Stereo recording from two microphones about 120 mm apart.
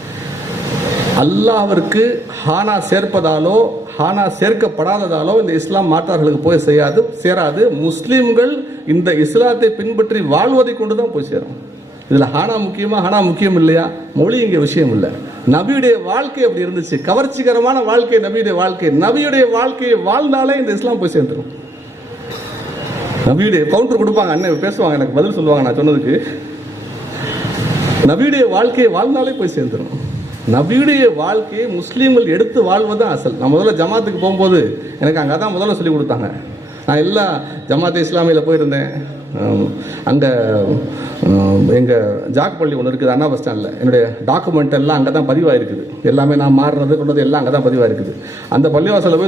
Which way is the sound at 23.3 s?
25° right (ahead or behind).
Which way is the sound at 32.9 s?
25° right (ahead or behind).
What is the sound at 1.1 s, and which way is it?
A man's voice, 20° right (ahead or behind).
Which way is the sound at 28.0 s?
25° right (ahead or behind).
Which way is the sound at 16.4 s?
25° right (ahead or behind).